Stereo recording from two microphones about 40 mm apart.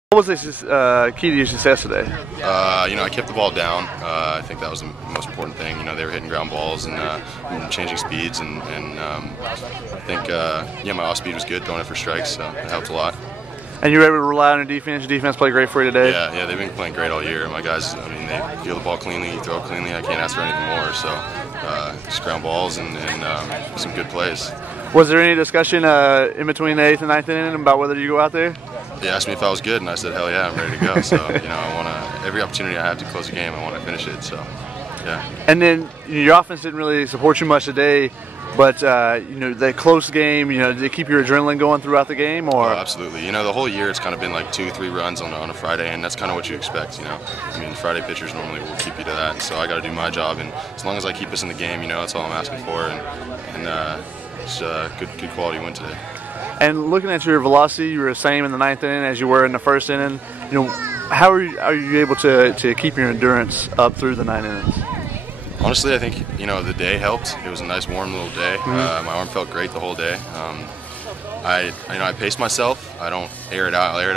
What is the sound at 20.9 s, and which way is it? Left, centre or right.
Speech, centre.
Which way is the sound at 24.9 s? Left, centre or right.
Right.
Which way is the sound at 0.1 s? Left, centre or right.
Right.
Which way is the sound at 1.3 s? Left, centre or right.
Right.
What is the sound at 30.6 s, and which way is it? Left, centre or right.
Speech, centre.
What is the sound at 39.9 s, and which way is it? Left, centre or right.
Speech, right.